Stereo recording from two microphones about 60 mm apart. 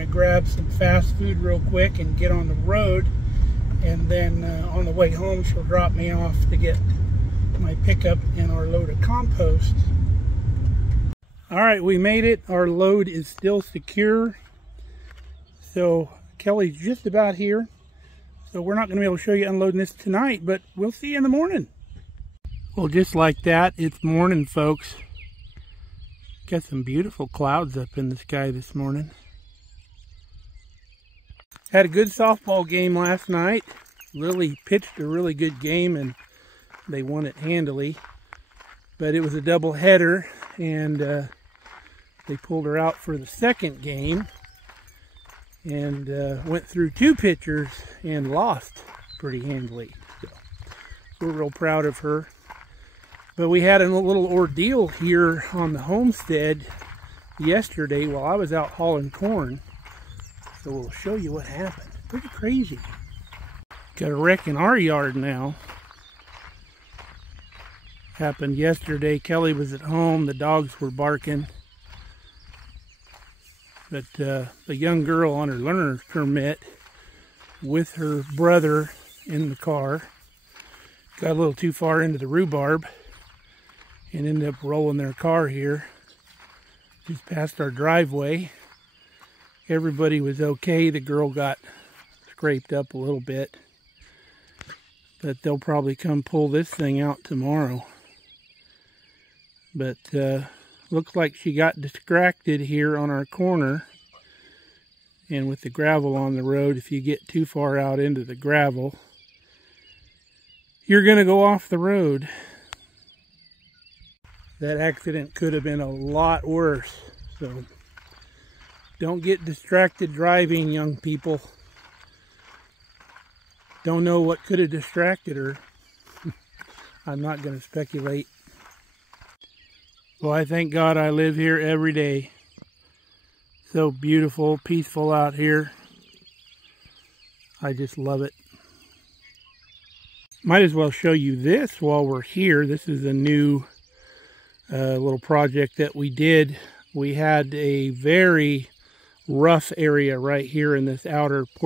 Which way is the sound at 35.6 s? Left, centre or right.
Right.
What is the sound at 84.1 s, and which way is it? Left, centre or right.
Speech, centre.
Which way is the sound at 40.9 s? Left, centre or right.
Right.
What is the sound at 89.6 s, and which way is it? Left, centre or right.
Speech, right.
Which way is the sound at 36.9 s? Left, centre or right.
Right.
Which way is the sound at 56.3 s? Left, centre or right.
Right.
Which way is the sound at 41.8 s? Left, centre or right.
Right.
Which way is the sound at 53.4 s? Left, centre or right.
Right.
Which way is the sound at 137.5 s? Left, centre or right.
Right.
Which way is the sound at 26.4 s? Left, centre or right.
Right.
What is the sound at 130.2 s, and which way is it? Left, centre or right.
Speech, centre.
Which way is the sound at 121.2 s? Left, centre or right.
Right.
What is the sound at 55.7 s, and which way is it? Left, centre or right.
Speech, right.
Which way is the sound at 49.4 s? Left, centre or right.
Right.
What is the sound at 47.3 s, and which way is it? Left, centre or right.
Speech, right.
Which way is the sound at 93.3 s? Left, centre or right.
Right.